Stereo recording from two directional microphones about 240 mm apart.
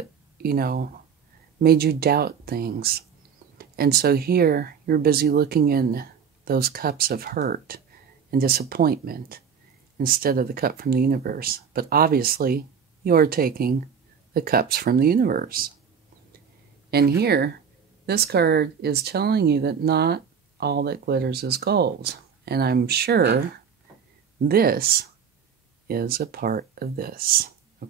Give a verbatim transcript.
you know, made you doubt things. And so here, you're busy looking in those cups of hurt and disappointment instead of the cup from the universe. But obviously, you're taking the cups from the universe. And here, this card is telling you that not all that glitters is gold. And I'm sure this is a part of this. Okay.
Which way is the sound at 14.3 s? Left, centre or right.
Right.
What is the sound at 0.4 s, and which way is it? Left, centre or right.
Speech, right.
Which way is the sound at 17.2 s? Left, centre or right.
Right.